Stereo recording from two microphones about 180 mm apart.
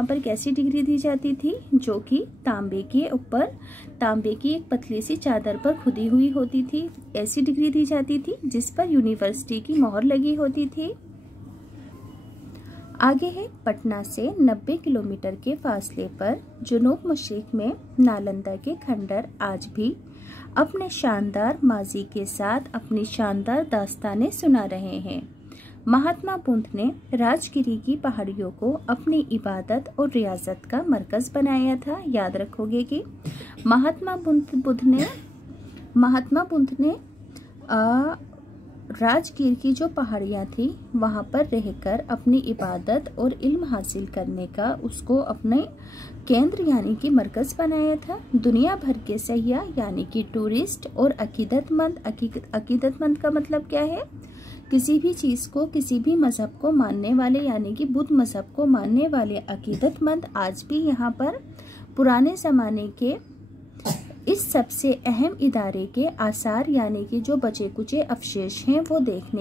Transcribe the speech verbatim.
पर कैसी डिग्री दी जाती थी, जो कि तांबे के ऊपर तांबे की एक पतली सी चादर पर खुदी हुई होती थी। ऐसी डिग्री दी जाती थी जिस पर यूनिवर्सिटी की मोहर लगी होती थी। आगे है पटना से नब्बे किलोमीटर के फासले पर जुनूब मशरिक में नालंदा के खंडर आज भी अपने शानदार माजी के साथ अपनी शानदार दास्तानें सुना रहे हैं। महात्मा बुद्ध ने राजगिरी की पहाड़ियों को अपनी इबादत और रियाजत का मरकज बनाया था। याद रखोगे कि महात्मा बुद्ध ने महात्मा बुद्ध ने आ, राजगीर की जो पहाड़ियाँ थी वहाँ पर रहकर अपनी इबादत और इल्म हासिल करने का उसको अपने केंद्र यानी कि मरकज़ बनाया था। दुनिया भर के सयाह यानी कि टूरिस्ट और अकीदतमंद अकीदतमंद का मतलब क्या है, किसी भी चीज़ को किसी भी मज़हब को मानने वाले यानी कि बुद्ध मज़हब को मानने वाले अकीदतमंद आज भी यहाँ पर पुराने ज़माने के इस सबसे अहम इदारे के आसार यानी कि जो बचे कुचे अवशेष हैं वो देखने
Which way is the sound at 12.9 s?
15° left (ahead or behind).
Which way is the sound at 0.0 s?
10° left (ahead or behind).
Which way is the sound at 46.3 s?
20° left (ahead or behind).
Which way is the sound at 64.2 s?
20° left (ahead or behind).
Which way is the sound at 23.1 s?
10° left (ahead or behind).